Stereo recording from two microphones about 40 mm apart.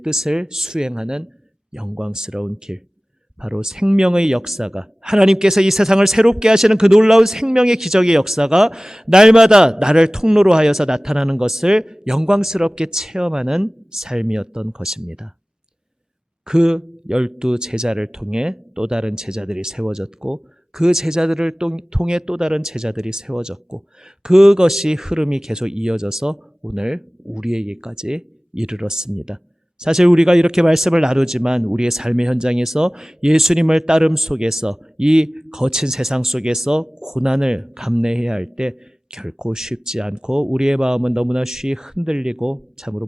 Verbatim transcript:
뜻을 수행하는 영광스러운 길, 바로 생명의 역사가, 하나님께서 이 세상을 새롭게 하시는 그 놀라운 생명의 기적의 역사가 날마다 나를 통로로 하여서 나타나는 것을 영광스럽게 체험하는 삶이었던 것입니다. 그 열두 제자를 통해 또 다른 제자들이 세워졌고, 그 제자들을 통해 또 다른 제자들이 세워졌고, 그것이 흐름이 계속 이어져서 오늘 우리에게까지 이르렀습니다. 사실 우리가 이렇게 말씀을 나누지만 우리의 삶의 현장에서 예수님을 따름 속에서, 이 거친 세상 속에서 고난을 감내해야 할 때 결코 쉽지 않고 우리의 마음은 너무나 쉬이 흔들리고 참으로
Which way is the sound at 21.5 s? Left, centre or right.
Centre.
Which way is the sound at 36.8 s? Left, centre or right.
Centre.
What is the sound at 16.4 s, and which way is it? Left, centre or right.
Speech, centre.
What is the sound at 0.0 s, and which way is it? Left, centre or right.
Speech, centre.